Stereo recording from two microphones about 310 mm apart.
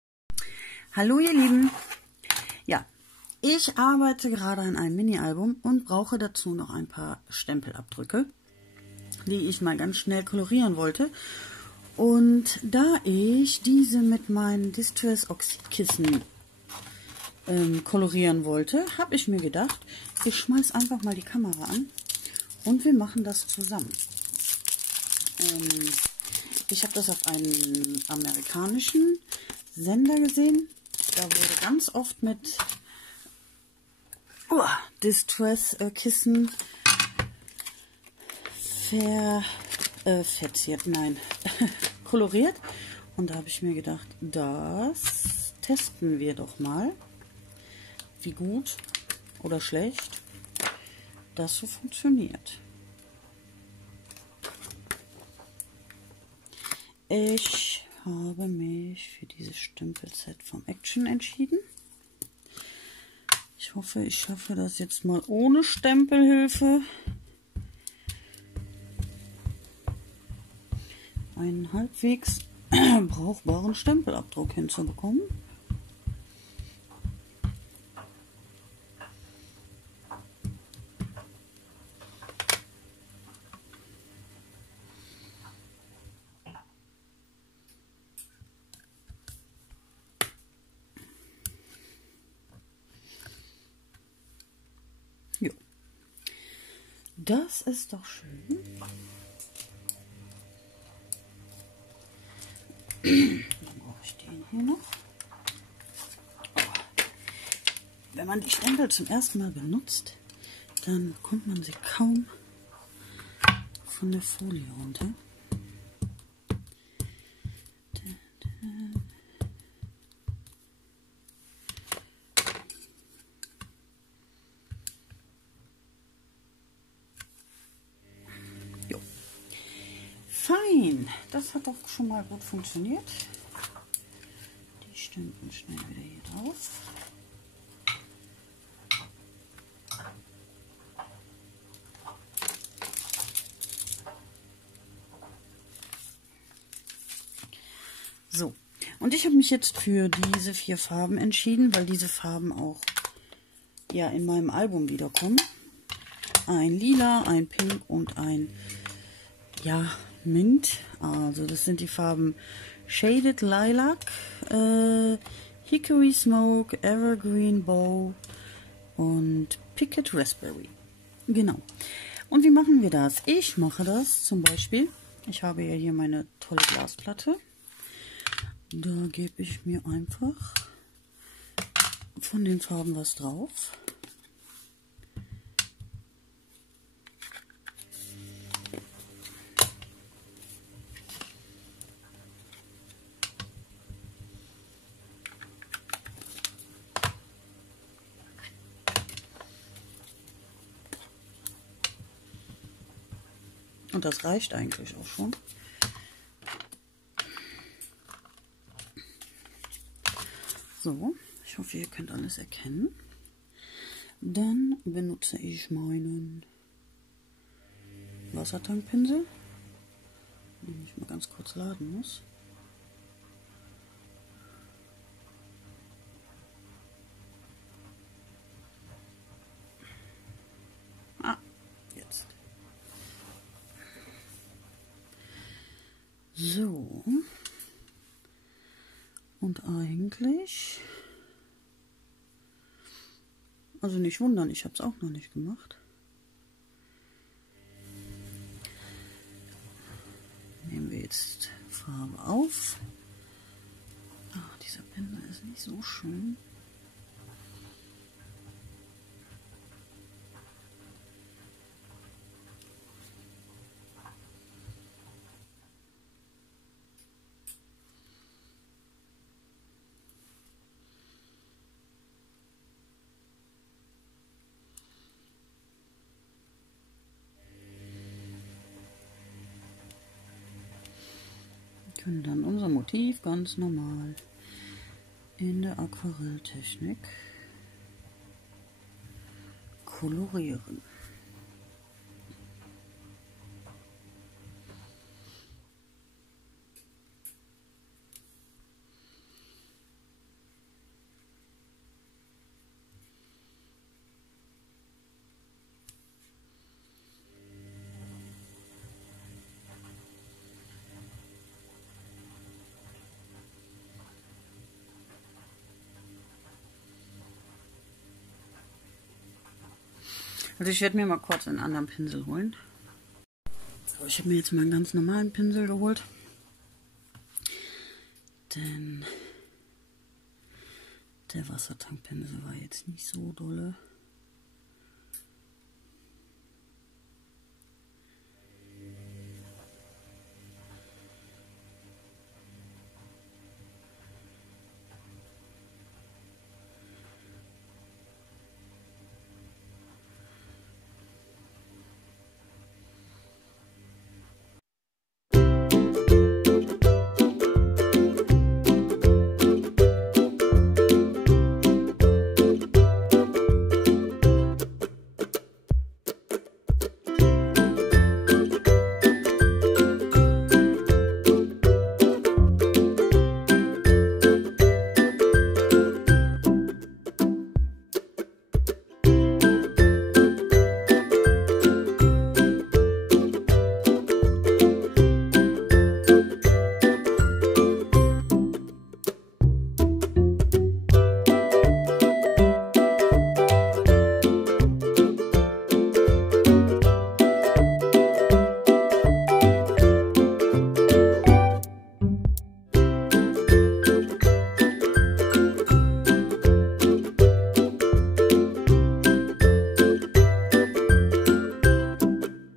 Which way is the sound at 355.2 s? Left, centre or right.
Centre.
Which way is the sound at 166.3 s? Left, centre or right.
Left.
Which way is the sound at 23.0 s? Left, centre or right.
Centre.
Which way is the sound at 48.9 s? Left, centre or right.
Left.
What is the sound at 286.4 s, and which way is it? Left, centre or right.
Speech, centre.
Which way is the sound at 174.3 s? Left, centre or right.
Left.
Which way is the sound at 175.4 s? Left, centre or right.
Left.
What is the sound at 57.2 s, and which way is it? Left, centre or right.
Speech, left.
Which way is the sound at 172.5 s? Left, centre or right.
Left.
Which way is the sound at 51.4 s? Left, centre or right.
Left.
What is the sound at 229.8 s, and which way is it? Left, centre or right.
Music, centre.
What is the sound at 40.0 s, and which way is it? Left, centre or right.
Speech, left.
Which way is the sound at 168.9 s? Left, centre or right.
Left.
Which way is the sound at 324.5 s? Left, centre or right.
Left.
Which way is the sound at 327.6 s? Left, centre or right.
Centre.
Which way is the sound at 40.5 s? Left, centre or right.
Centre.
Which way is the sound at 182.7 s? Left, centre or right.
Centre.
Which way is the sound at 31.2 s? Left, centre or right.
Left.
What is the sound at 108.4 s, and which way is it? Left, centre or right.
Speech, left.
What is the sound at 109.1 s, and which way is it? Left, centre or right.
Speech, left.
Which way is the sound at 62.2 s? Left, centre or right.
Centre.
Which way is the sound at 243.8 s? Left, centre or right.
Centre.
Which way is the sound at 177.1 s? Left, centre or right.
Left.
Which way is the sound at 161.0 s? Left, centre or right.
Left.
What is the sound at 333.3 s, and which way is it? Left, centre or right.
Speech, left.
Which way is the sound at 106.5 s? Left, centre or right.
Left.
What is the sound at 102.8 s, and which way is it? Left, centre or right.
Throat clearing, left.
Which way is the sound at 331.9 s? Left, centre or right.
Centre.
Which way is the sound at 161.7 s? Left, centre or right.
Left.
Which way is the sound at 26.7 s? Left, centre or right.
Centre.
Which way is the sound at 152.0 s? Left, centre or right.
Left.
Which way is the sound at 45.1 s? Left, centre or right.
Left.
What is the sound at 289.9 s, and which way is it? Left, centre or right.
Speech, centre.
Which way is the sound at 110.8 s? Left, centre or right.
Left.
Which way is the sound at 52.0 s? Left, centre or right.
Left.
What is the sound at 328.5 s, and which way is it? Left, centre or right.
Speech, centre.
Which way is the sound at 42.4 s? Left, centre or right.
Left.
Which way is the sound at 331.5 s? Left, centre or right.
Left.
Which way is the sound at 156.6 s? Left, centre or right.
Left.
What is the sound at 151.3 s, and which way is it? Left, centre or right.
Speech, left.